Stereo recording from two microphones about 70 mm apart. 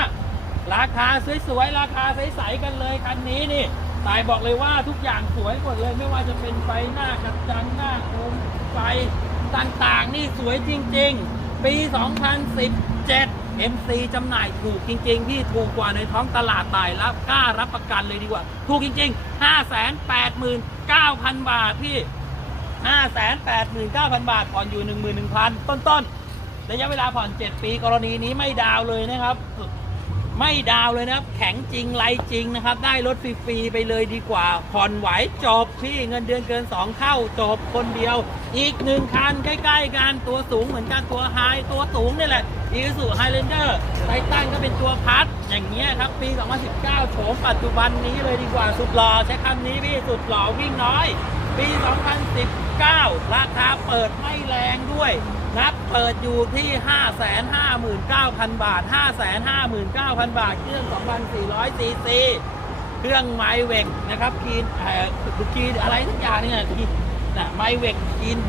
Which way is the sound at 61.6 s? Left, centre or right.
Left.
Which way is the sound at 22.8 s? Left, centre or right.
Left.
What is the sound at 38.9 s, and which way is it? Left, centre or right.
Speech, left.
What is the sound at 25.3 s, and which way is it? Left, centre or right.
Speech, left.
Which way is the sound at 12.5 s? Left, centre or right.
Left.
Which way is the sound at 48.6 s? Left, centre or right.
Left.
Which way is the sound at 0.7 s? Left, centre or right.
Left.